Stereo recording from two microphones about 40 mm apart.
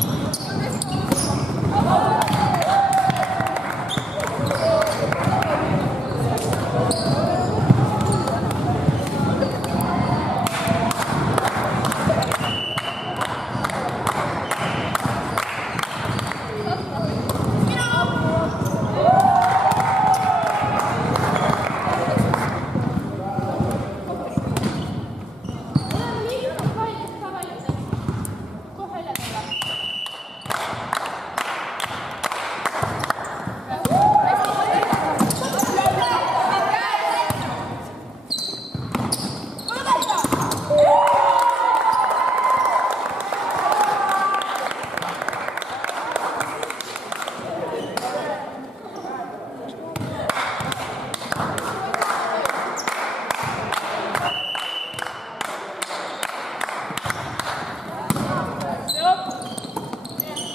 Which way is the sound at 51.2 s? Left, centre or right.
Centre.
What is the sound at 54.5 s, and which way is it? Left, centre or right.
Applause, centre.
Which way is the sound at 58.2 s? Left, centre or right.
Centre.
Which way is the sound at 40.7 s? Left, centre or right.
Right.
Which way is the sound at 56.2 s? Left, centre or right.
Centre.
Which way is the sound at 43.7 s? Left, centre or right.
Right.